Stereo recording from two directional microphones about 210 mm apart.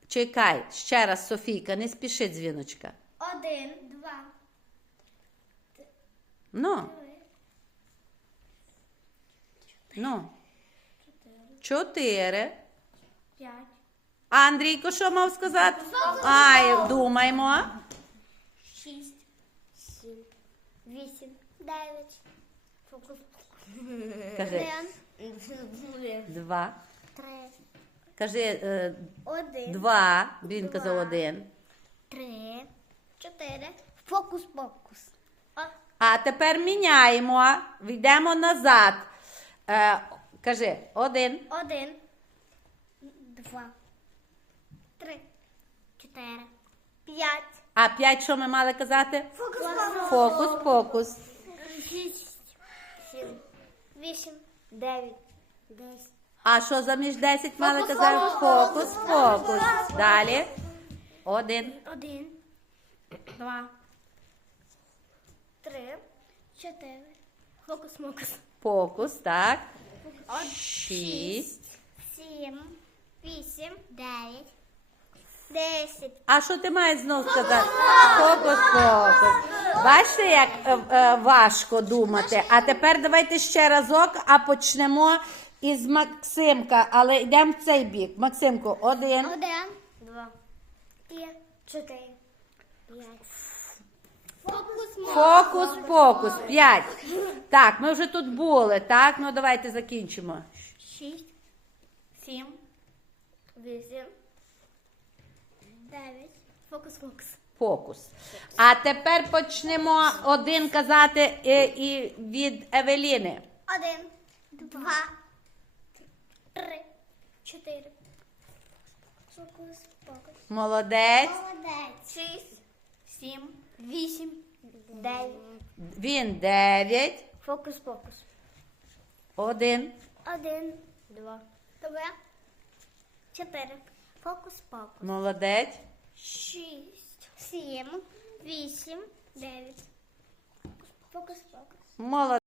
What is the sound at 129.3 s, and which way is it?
Speech, 5° right (ahead or behind).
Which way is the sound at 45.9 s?
5° right (ahead or behind).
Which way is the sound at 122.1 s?
10° right (ahead or behind).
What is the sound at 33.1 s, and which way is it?
A woman's voice, 5° right (ahead or behind).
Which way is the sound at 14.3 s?
Centre (ahead or behind).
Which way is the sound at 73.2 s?
5° right (ahead or behind).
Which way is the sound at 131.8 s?
Centre (ahead or behind).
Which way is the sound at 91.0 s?
5° right (ahead or behind).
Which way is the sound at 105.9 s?
5° right (ahead or behind).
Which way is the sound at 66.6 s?
5° right (ahead or behind).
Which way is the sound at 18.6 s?
5° right (ahead or behind).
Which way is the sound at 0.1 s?
Centre (ahead or behind).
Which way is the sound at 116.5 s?
5° right (ahead or behind).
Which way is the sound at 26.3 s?
10° right (ahead or behind).